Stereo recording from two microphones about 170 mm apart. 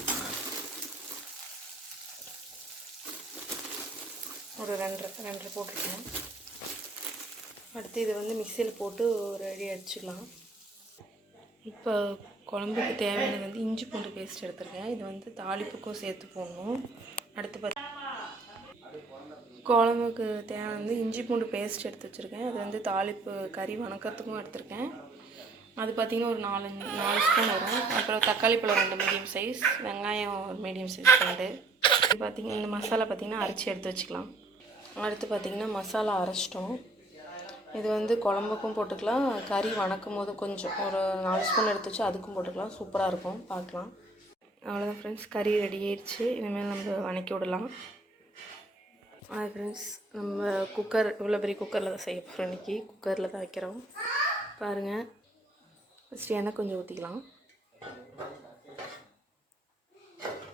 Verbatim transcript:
ஒரு ரெண்டரை ரெண்டரை போட்டுருக்கேன். அடுத்து இதை வந்து மிக்சியில் போட்டு ஒரு அடி அடிச்சுக்கலாம். இப்போ குழம்புக்கு தேவையானது வந்து இஞ்சி பூண்டு பேஸ்ட் எடுத்துருக்கேன். இது வந்து தாளிப்புக்கும் சேர்த்து போடணும். அடுத்து பார்த்து குழம்புக்கு தேவையான வந்து இஞ்சி பூண்டு பேஸ்ட் எடுத்து வச்சுருக்கேன். அது வந்து தாளிப்பு கறி வணக்கத்துக்கும் எடுத்துருக்கேன். அது பார்த்திங்கன்னா ஒரு நாலு நாலு ஸ்பூன் வரும். அப்புறம் தக்காளி பழம் ரெண்டு மீடியம் சைஸ், வெங்காயம் ஒரு மீடியம் சைஸ் ரெண்டு. இது பார்த்திங்கன்னா இந்த மசாலா பார்த்திங்கன்னா அரைச்சி எடுத்து வச்சுக்கலாம். அடுத்து பார்த்திங்கன்னா மசாலா அரைச்சிட்டோம். இது வந்து குழம்புக்கும் போட்டுக்கலாம், கறி வணக்கும் போது கொஞ்சம் ஒரு நாலு ஸ்பூன் எடுத்து வச்சு அதுக்கும் போட்டுக்கலாம். சூப்பராக இருக்கும், பார்க்கலாம். அவ்வளோதான் ஃப்ரெண்ட்ஸ், கறி ரெடி ஆயிடுச்சு. இனிமேல் நம்ம வணக்கி விடலாம். அது ஃப்ரெண்ட்ஸ், நம்ம குக்கர் இவ்வளோ பெரிய குக்கரில் தான் செய்ய போகிறோம். இன்றைக்கி குக்கரில் தான் வைக்கிறோம். பாருங்கள், ஃபஸ்ட்டு எண்ணெய் கொஞ்சம் ஊற்றிக்கலாம்.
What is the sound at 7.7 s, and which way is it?
Speech, centre (ahead or behind).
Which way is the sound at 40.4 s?
5° left (ahead or behind).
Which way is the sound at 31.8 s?
30° left (ahead or behind).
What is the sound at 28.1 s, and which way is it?
Speech, 10° right (ahead or behind).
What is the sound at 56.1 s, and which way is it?
Speech, 10° right (ahead or behind).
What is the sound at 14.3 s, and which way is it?
Speech, 5° right (ahead or behind).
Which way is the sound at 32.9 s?
5° left (ahead or behind).